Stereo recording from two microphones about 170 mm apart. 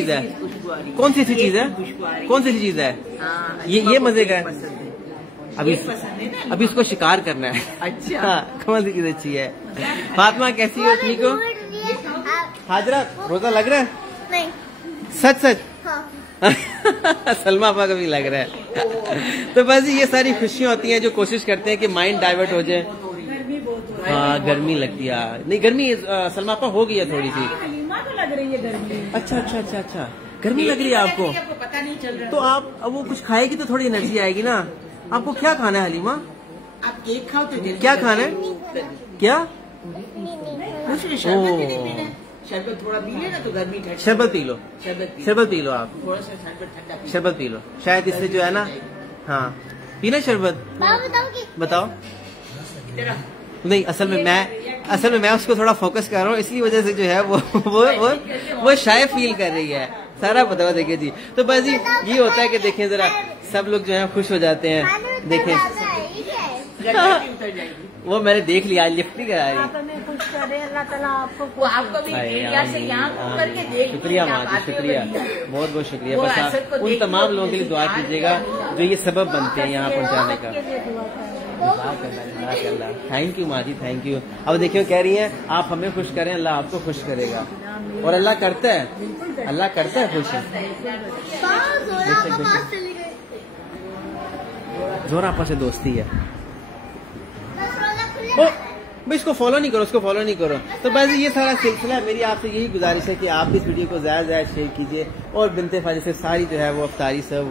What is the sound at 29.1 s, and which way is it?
Speech, 10° left (ahead or behind).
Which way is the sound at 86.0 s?
10° left (ahead or behind).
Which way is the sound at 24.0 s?
Centre (ahead or behind).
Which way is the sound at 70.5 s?
10° left (ahead or behind).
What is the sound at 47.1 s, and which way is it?
A man's voice, 10° left (ahead or behind).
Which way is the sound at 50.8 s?
35° right (ahead or behind).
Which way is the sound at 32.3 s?
25° left (ahead or behind).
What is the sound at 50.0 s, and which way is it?
A woman's voice, centre (ahead or behind).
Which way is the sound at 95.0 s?
10° right (ahead or behind).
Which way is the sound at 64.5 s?
5° left (ahead or behind).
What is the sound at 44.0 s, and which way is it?
A man's voice, 10° left (ahead or behind).